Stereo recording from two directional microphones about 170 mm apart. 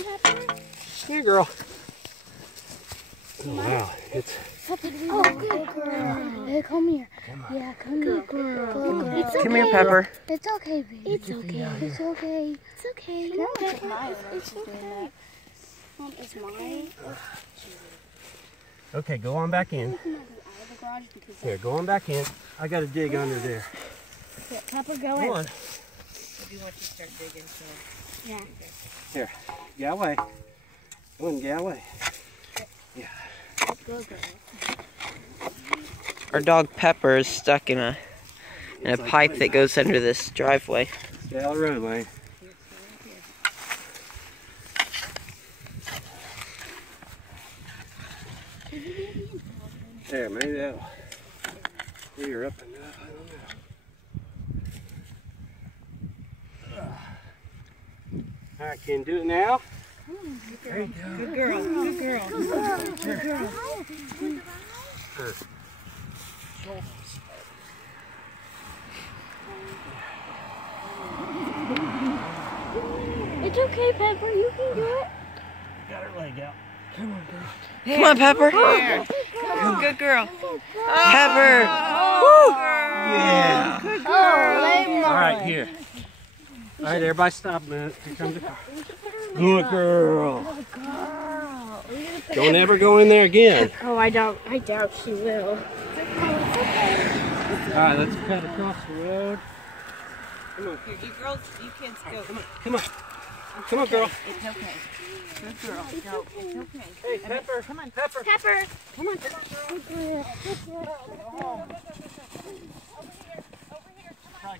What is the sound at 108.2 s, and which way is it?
Speech, 50° left (ahead or behind).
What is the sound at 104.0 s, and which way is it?
Speech, 50° right (ahead or behind).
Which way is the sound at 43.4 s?
5° left (ahead or behind).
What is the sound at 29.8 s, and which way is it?
Speech, 15° left (ahead or behind).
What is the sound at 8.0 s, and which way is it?
Speech, 60° right (ahead or behind).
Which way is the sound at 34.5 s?
5° right (ahead or behind).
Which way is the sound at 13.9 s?
25° left (ahead or behind).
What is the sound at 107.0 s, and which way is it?
Speech, 15° right (ahead or behind).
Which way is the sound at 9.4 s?
10° right (ahead or behind).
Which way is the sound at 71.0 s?
20° right (ahead or behind).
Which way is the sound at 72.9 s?
45° left (ahead or behind).